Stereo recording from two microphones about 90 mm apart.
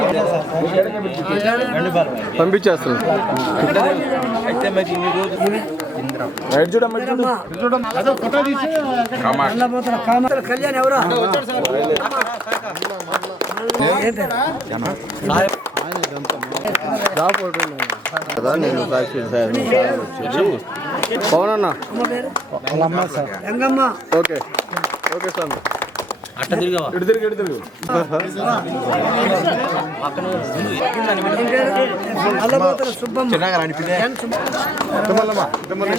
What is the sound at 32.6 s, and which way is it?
A man's voice, 30° right (ahead or behind).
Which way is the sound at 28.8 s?
50° left (ahead or behind).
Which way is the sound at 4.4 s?
10° right (ahead or behind).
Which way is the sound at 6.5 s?
35° left (ahead or behind).